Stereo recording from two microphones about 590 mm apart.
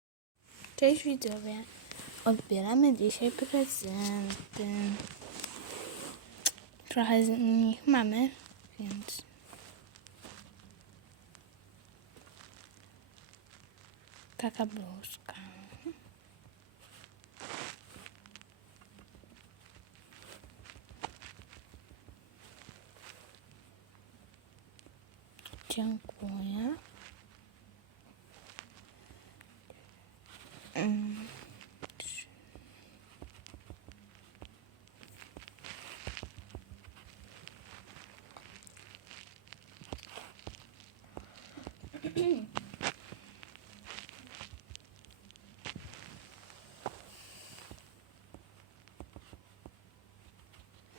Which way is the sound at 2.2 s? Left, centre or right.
Left.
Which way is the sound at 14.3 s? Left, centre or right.
Left.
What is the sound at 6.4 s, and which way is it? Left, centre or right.
Speech, left.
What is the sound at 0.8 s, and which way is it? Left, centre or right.
Speech, left.